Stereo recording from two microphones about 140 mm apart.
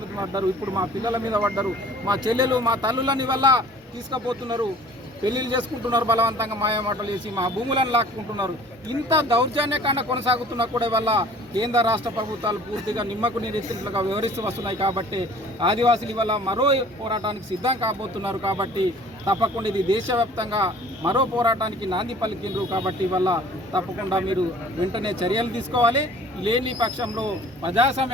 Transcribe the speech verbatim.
పడ్డారు, ఇప్పుడు మా పిల్లల మీద పడ్డారు, మా చెల్లెలు మా తల్లులని వల్ల తీసుకుపోతున్నారు, పెళ్లిళ్ళు చేసుకుంటున్నారు, బలవంతంగా మాయమాటలు చేసి మా భూములను లాక్కుంటున్నారు. ఇంత దౌర్జన్యకాండ కొనసాగుతున్నా కూడా వల్ల కేంద్ర రాష్ట్ర ప్రభుత్వాలు పూర్తిగా నిమ్మకు నీరెత్తినట్లుగా వ్యవహరిస్తూ వస్తున్నాయి. కాబట్టి ఆదివాసీల వల్ల మరో పోరాటానికి సిద్ధం కాబోతున్నారు. కాబట్టి తప్పకుండా ఇది దేశవ్యాప్తంగా మరో పోరాటానికి నాంది పలికిండ్రు. కాబట్టి వల్ల తప్పకుండా మీరు వెంటనే చర్యలు తీసుకోవాలి. లేని పక్షంలో ప్రజాస్వామ్య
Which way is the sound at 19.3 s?
35° right (ahead or behind).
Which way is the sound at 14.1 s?
40° right (ahead or behind).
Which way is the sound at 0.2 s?
25° right (ahead or behind).